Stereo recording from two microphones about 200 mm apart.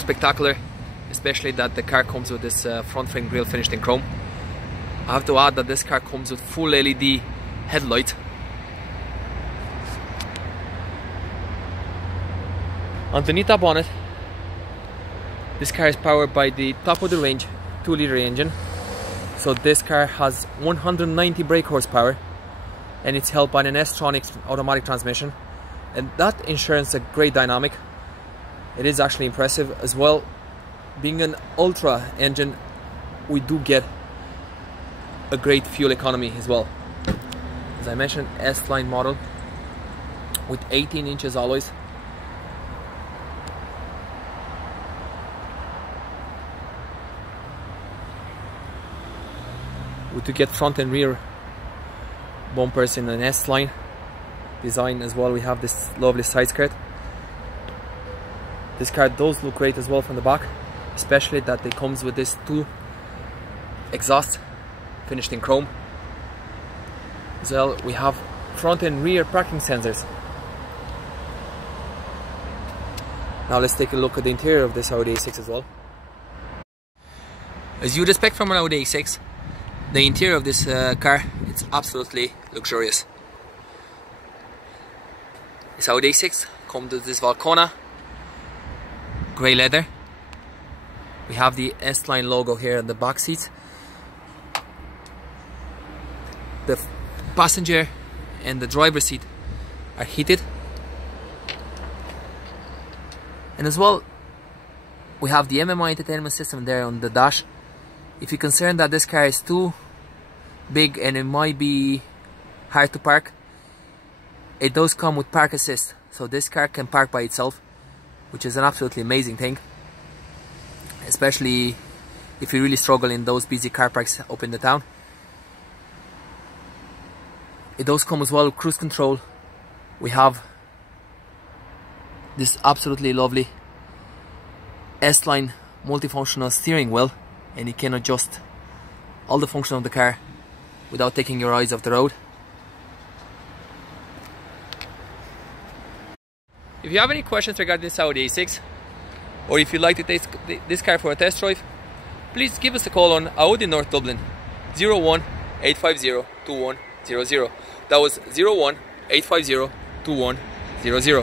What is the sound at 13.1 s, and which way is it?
Speech, centre (ahead or behind).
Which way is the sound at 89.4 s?
5° right (ahead or behind).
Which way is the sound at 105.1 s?
10° left (ahead or behind).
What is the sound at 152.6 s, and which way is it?
Speech, 5° right (ahead or behind).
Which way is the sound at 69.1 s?
5° right (ahead or behind).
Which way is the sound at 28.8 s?
15° right (ahead or behind).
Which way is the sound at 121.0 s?
10° left (ahead or behind).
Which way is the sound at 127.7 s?
10° left (ahead or behind).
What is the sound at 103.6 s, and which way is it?
Speech, 5° left (ahead or behind).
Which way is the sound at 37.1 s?
65° left (ahead or behind).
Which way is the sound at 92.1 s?
10° right (ahead or behind).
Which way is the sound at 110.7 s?
10° left (ahead or behind).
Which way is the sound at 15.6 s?
Centre (ahead or behind).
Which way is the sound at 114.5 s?
10° left (ahead or behind).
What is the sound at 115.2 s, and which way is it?
Speech, 10° left (ahead or behind).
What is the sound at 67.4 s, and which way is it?
Speech, 5° right (ahead or behind).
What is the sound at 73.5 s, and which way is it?
Speech, 15° right (ahead or behind).